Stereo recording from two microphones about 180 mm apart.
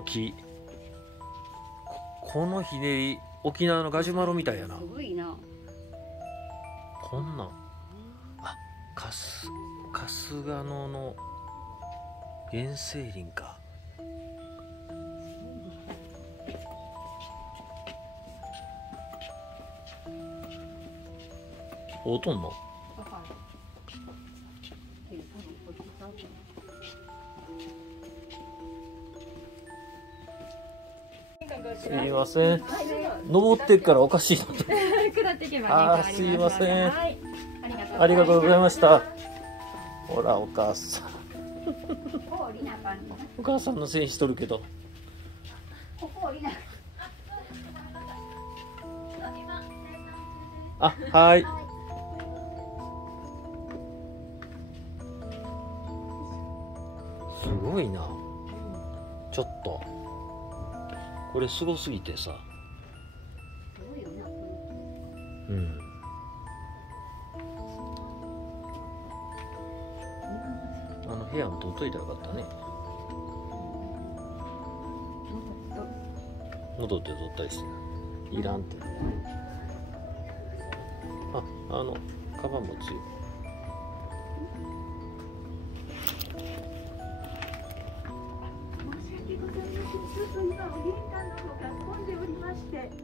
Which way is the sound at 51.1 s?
20° right (ahead or behind).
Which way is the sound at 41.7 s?
20° right (ahead or behind).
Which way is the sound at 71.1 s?
20° right (ahead or behind).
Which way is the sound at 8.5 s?
5° right (ahead or behind).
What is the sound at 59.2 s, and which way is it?
Music, 15° right (ahead or behind).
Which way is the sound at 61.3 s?
30° right (ahead or behind).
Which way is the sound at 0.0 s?
10° right (ahead or behind).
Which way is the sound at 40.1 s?
20° right (ahead or behind).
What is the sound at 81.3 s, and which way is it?
Speech, 25° right (ahead or behind).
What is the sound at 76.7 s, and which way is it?
Speech, 25° right (ahead or behind).